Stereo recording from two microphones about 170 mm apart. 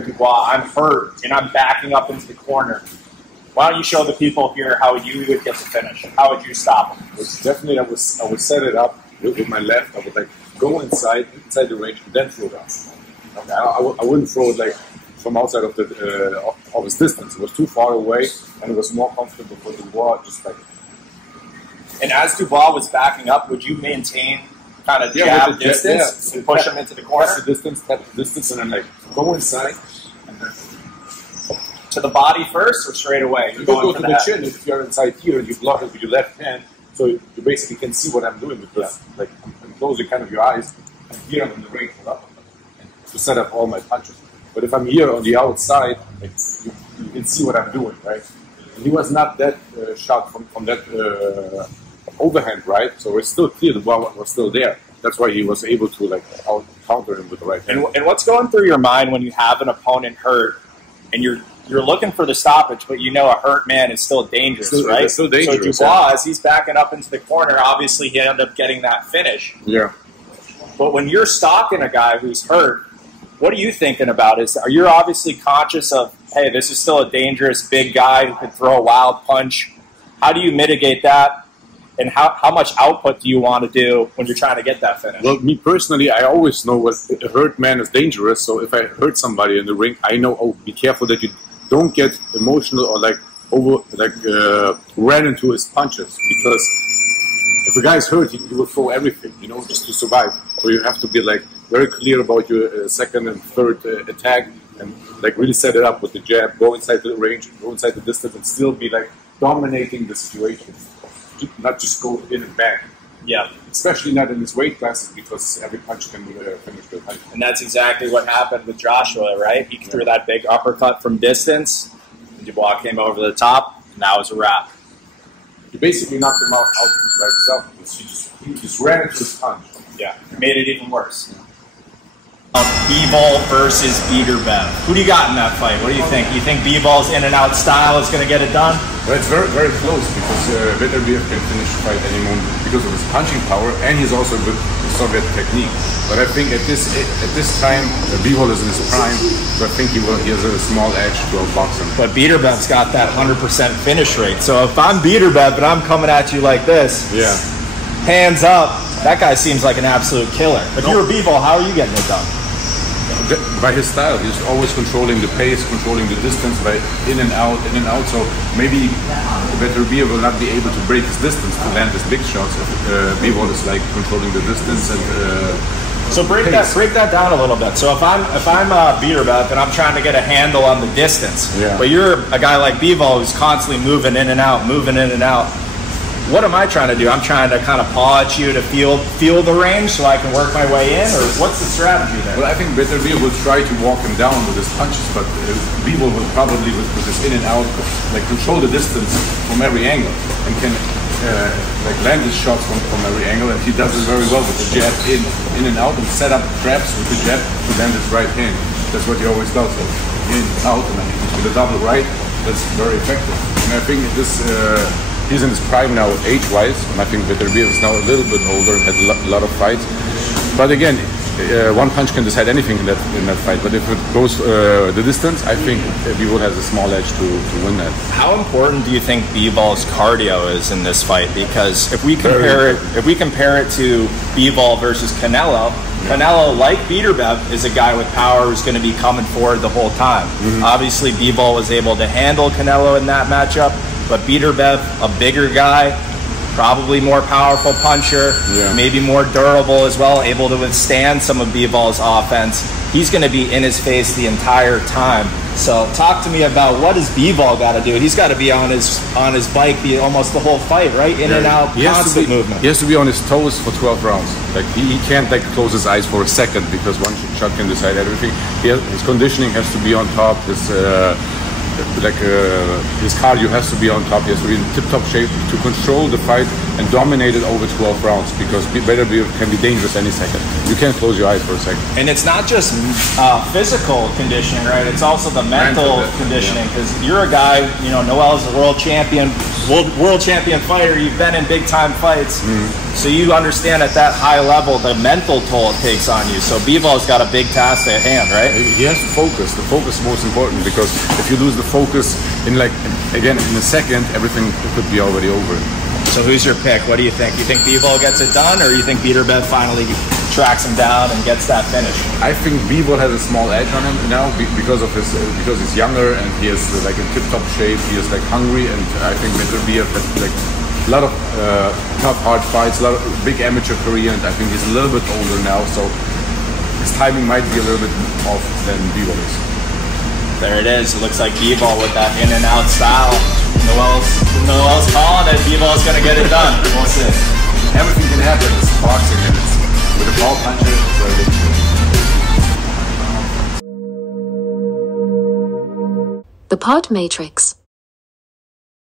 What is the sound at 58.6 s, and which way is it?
Speech, centre (ahead or behind).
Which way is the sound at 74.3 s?
5° left (ahead or behind).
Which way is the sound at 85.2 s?
5° left (ahead or behind).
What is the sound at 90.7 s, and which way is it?
Speech, 5° left (ahead or behind).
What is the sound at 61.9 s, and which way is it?
Speech, 5° left (ahead or behind).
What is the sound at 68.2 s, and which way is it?
Speech, 45° right (ahead or behind).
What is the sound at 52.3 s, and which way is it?
Speech, 5° left (ahead or behind).